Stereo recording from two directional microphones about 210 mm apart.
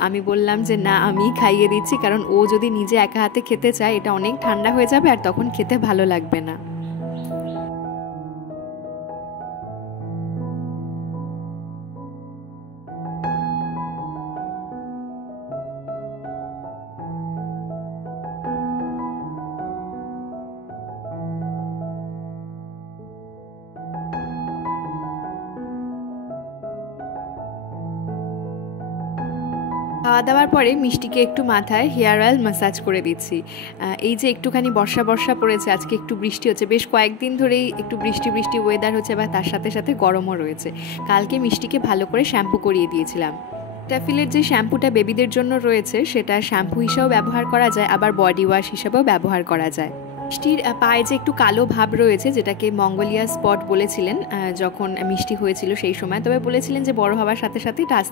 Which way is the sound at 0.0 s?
50° left (ahead or behind).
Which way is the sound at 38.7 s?
50° left (ahead or behind).